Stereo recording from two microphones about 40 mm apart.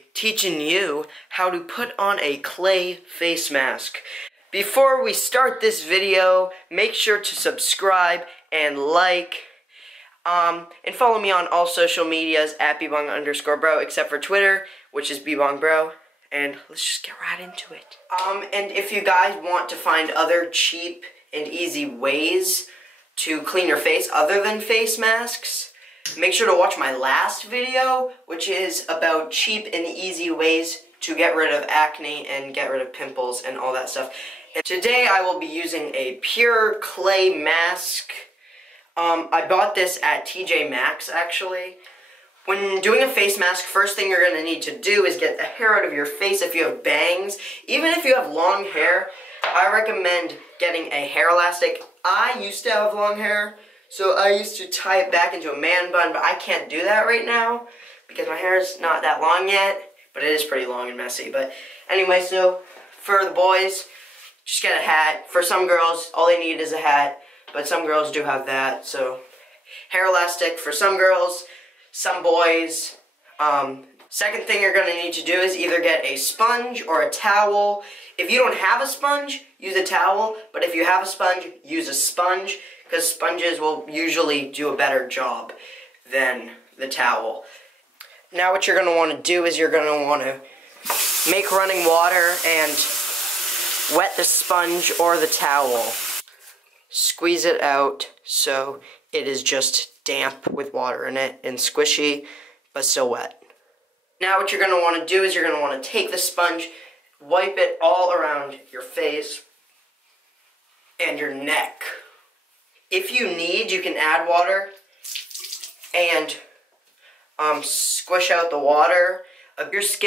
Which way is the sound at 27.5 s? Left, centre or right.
Left.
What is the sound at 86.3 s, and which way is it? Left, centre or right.
Speech, centre.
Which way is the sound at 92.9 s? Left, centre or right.
Centre.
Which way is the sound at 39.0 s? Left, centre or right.
Centre.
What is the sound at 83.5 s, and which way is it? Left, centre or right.
Speech, right.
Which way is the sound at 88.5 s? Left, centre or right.
Centre.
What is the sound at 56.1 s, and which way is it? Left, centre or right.
Speech, right.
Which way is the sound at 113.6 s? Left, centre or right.
Centre.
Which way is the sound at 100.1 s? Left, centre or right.
Right.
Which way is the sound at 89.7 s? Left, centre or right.
Right.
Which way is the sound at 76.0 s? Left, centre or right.
Centre.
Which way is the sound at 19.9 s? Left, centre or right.
Centre.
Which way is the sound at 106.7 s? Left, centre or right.
Centre.